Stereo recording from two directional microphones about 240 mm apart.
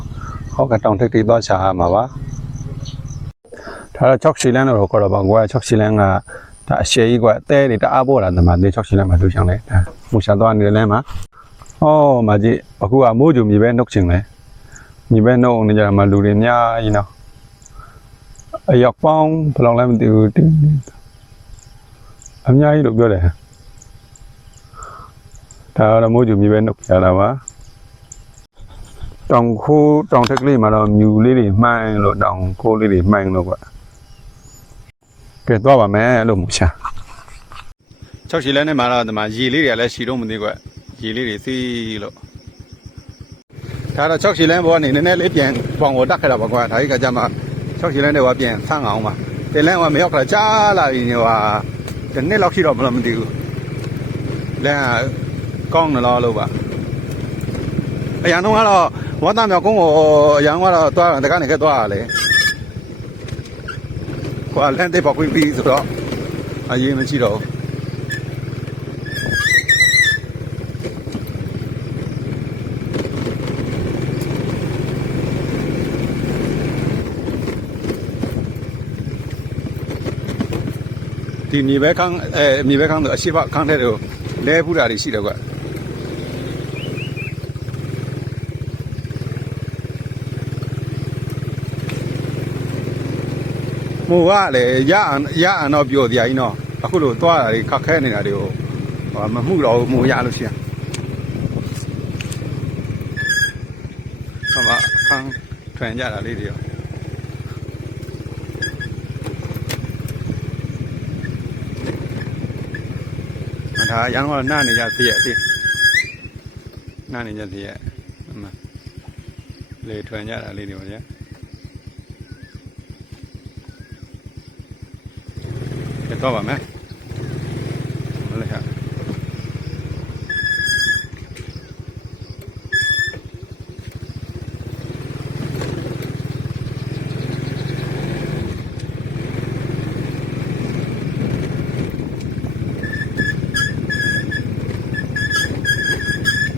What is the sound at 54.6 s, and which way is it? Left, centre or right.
Speech, centre.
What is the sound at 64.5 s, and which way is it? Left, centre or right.
Speech, centre.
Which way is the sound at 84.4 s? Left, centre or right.
Centre.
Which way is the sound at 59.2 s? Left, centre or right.
Centre.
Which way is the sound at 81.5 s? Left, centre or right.
Centre.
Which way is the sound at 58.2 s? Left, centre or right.
Centre.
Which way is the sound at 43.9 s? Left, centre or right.
Centre.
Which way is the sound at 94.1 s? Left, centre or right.
Centre.